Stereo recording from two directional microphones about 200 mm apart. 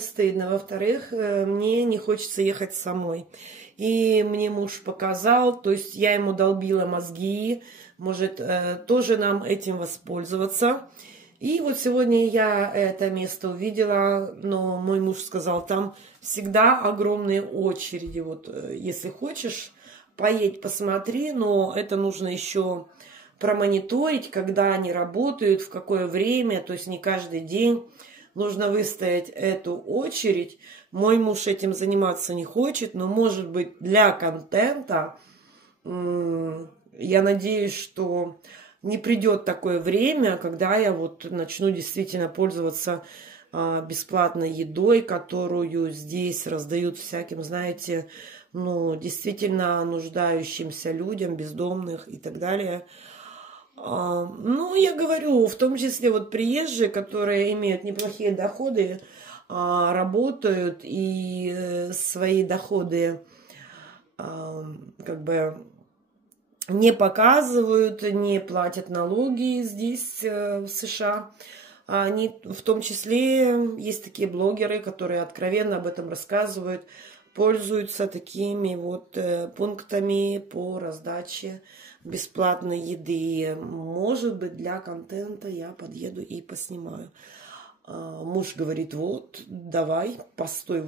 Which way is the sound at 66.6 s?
40° right (ahead or behind).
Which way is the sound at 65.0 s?
50° right (ahead or behind).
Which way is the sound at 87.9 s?
50° right (ahead or behind).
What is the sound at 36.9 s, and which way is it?
Speech, 50° right (ahead or behind).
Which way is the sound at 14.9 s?
40° right (ahead or behind).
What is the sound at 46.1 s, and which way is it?
Speech, 45° right (ahead or behind).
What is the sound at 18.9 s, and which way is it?
Speech, 40° right (ahead or behind).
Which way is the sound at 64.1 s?
50° right (ahead or behind).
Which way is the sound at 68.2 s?
50° right (ahead or behind).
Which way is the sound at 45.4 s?
50° right (ahead or behind).